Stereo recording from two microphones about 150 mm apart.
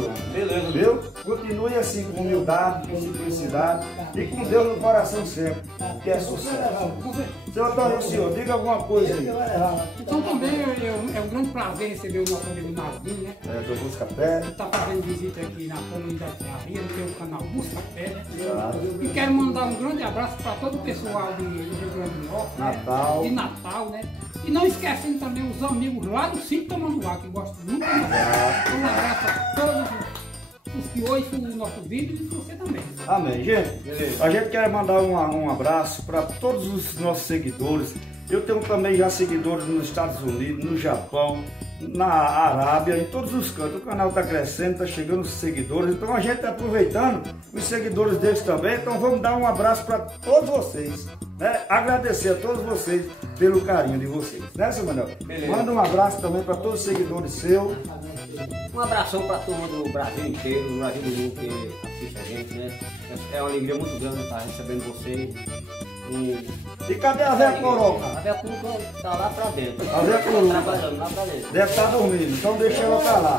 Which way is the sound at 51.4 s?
Centre (ahead or behind).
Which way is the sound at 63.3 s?
Centre (ahead or behind).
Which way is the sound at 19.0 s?
Centre (ahead or behind).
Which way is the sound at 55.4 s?
Centre (ahead or behind).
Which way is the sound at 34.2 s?
5° left (ahead or behind).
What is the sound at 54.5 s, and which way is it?
Speech, centre (ahead or behind).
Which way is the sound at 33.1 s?
15° left (ahead or behind).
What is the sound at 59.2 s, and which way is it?
Speech, centre (ahead or behind).